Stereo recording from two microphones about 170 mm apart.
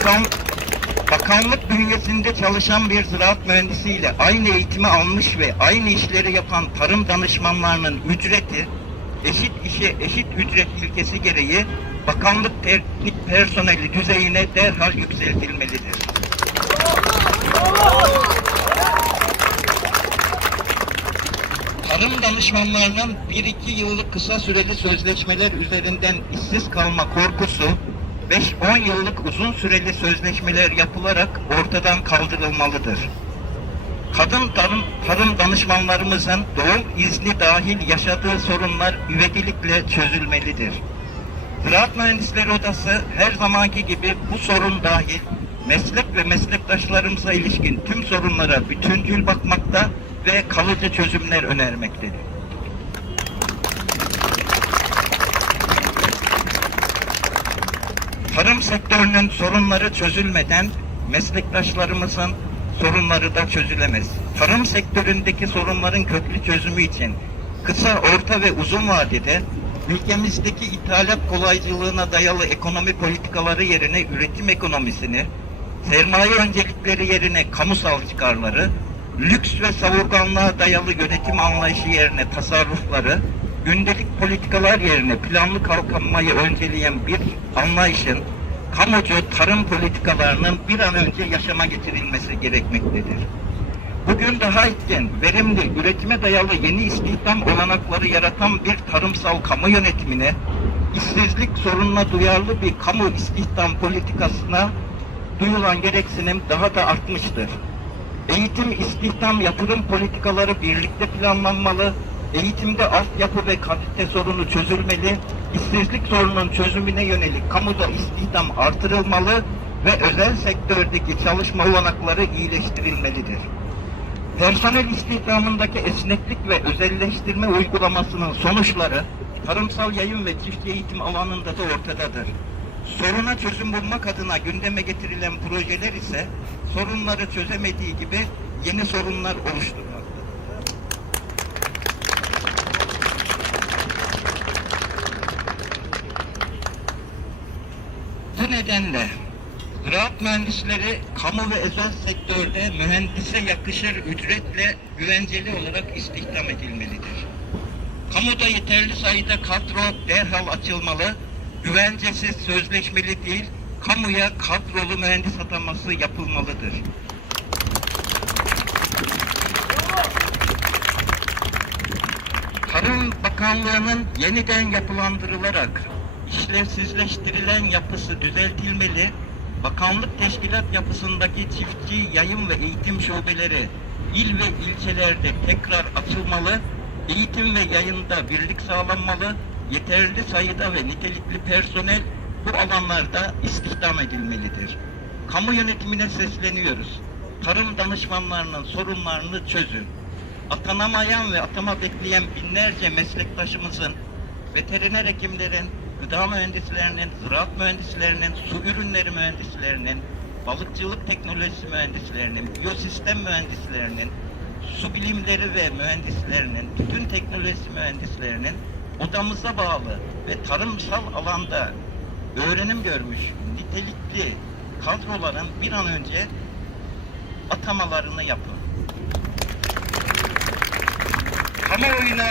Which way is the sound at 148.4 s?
30° right (ahead or behind).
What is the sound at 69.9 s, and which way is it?
A man's voice, 20° left (ahead or behind).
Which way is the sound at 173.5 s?
30° left (ahead or behind).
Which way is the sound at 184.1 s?
35° left (ahead or behind).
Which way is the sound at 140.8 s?
70° right (ahead or behind).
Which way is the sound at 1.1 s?
15° left (ahead or behind).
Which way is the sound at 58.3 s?
15° left (ahead or behind).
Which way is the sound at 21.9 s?
35° left (ahead or behind).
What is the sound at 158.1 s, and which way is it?
A man's voice, 45° left (ahead or behind).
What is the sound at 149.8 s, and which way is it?
A man's voice, 5° right (ahead or behind).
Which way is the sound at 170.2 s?
10° left (ahead or behind).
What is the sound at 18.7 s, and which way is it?
Run, 10° left (ahead or behind).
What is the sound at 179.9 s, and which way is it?
Speech, 20° left (ahead or behind).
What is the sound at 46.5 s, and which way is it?
A man's voice, 15° left (ahead or behind).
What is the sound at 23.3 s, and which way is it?
A man's voice, 35° left (ahead or behind).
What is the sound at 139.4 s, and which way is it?
Vehicle, 15° left (ahead or behind).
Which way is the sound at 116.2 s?
15° left (ahead or behind).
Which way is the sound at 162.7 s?
15° left (ahead or behind).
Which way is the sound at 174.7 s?
10° left (ahead or behind).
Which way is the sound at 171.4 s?
30° left (ahead or behind).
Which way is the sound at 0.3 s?
65° right (ahead or behind).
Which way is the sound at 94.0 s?
15° left (ahead or behind).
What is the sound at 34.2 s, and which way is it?
A man's voice, 15° left (ahead or behind).